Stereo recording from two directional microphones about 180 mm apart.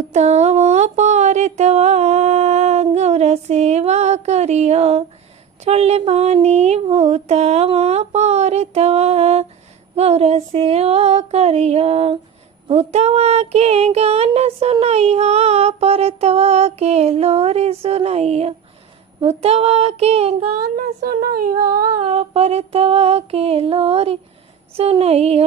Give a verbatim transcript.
तवा परतवा गौरा सेवा करियो छोड़ले बानी भूतावा परतवा गौरा सेवा करियो भूतवा के गाना सुनाइया परतवा के लोरी सुनाइया भूतवा के गाना सुनाइया परतवा के लोरी सुनाइया।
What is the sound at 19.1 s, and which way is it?
Music, 35° right (ahead or behind).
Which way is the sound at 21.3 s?
55° right (ahead or behind).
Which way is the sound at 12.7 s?
35° right (ahead or behind).